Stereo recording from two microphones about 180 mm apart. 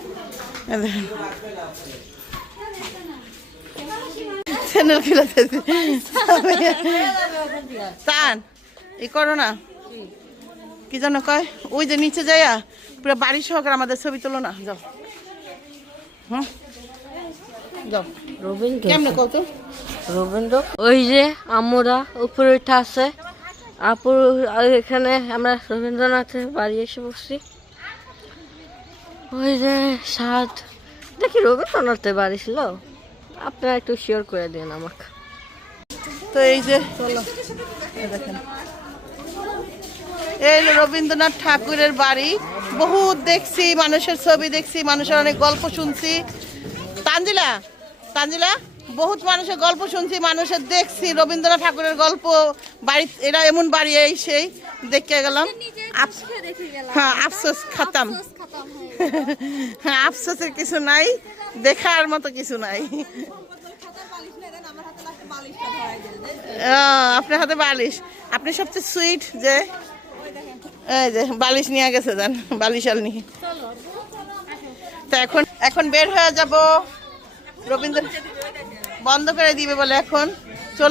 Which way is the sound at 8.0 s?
5° right (ahead or behind).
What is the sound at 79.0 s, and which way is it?
A woman's voice, 5° left (ahead or behind).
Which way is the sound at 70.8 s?
5° right (ahead or behind).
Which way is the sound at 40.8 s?
5° left (ahead or behind).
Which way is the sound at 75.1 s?
5° right (ahead or behind).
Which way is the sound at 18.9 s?
25° left (ahead or behind).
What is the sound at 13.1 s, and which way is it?
Speech, 20° right (ahead or behind).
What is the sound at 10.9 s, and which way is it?
Speech, 5° right (ahead or behind).